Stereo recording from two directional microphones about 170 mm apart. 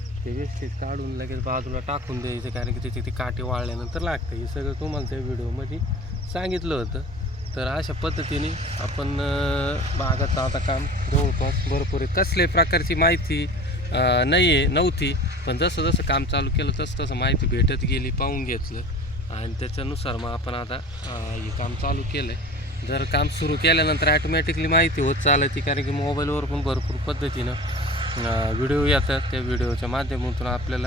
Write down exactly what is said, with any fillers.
हे व्यवस्थित काढून लगेच बाजूला टाकून द्यायचं, कारण की त्याचे ते काटे वाळल्यानंतर लागतं. हे सगळं तुम्हाला त्या व्हिडिओमध्ये सांगितलं होतं. तर अशा पद्धतीने आपण बागाचं आता काम जवळपास भरपूर आहे. कसल्याही प्रकारची माहिती नाही आहे नव्हती, पण जसं जसं काम चालू केलं तसं तसं माहिती भेटत गेली, पाहून घेतलं आणि त्याच्यानुसार मग आपण आता हे काम चालू केलं आहे. जर काम सुरू केल्यानंतर ॲटोमॅटिकली माहिती होत चालायची, कारण की मोबाईलवर पण भरपूर पद्धतीनं व्हिडिओ येतात. त्या व्हिडिओच्या माध्यमातून आपल्याला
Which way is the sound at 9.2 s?
Centre (ahead or behind).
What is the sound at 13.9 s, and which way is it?
Speech, 90° left.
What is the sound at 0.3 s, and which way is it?
Speech, 55° right (ahead or behind).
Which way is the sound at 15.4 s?
85° left.